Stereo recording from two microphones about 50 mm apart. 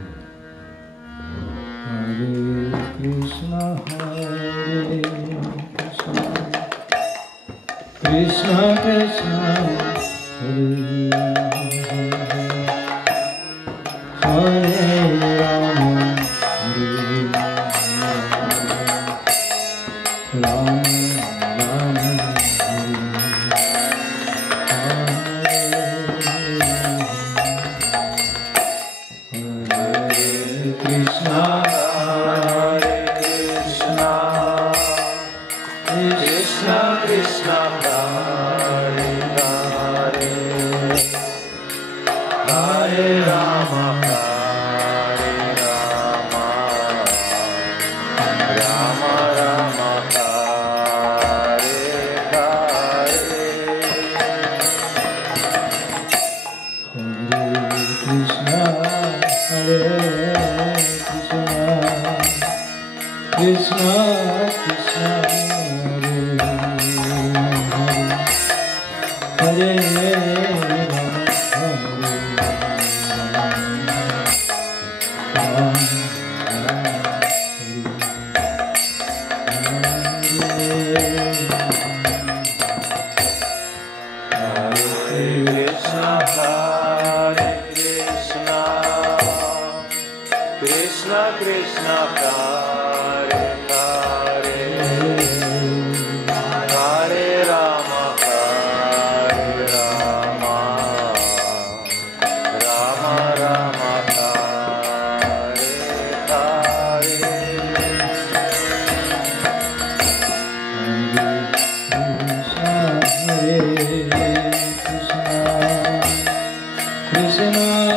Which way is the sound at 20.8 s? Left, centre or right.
Centre.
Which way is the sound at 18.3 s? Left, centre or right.
Right.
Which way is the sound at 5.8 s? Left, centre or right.
Right.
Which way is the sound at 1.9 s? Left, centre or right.
Left.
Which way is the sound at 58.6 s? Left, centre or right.
Right.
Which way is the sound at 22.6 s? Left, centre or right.
Right.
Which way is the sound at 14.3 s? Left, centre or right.
Left.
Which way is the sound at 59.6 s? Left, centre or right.
Left.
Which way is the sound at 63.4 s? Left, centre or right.
Left.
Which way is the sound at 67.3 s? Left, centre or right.
Right.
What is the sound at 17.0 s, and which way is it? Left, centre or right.
Music, left.